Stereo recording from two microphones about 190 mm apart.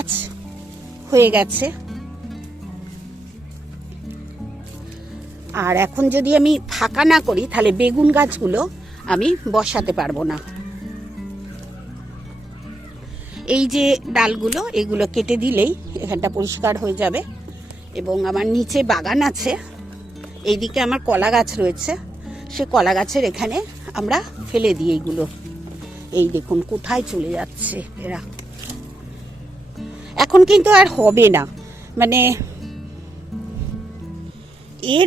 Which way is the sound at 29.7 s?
Centre (ahead or behind).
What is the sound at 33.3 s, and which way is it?
Music, centre (ahead or behind).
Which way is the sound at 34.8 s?
25° right (ahead or behind).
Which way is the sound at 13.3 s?
5° right (ahead or behind).